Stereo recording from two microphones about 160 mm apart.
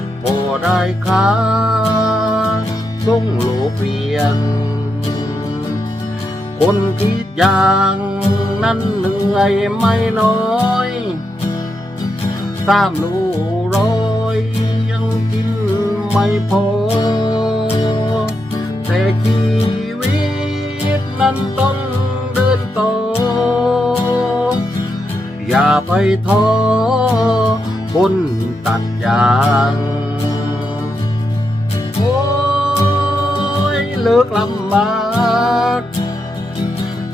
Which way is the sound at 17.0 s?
25° left (ahead or behind).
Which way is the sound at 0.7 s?
5° right (ahead or behind).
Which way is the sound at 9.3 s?
5° right (ahead or behind).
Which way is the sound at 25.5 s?
5° right (ahead or behind).